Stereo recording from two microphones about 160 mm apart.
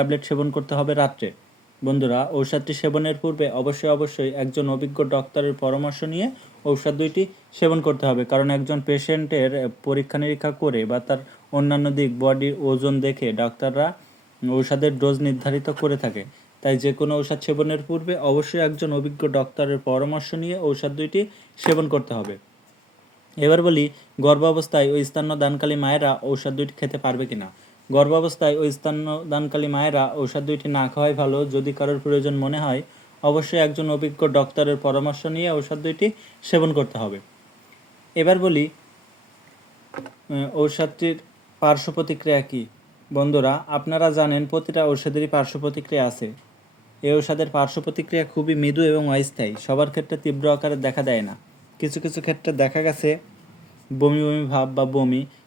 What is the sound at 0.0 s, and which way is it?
Speech, 25° left (ahead or behind).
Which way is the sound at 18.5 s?
40° left (ahead or behind).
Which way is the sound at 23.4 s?
25° left (ahead or behind).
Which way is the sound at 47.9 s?
40° left (ahead or behind).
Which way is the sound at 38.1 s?
30° left (ahead or behind).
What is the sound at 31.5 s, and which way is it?
A man's voice, 25° left (ahead or behind).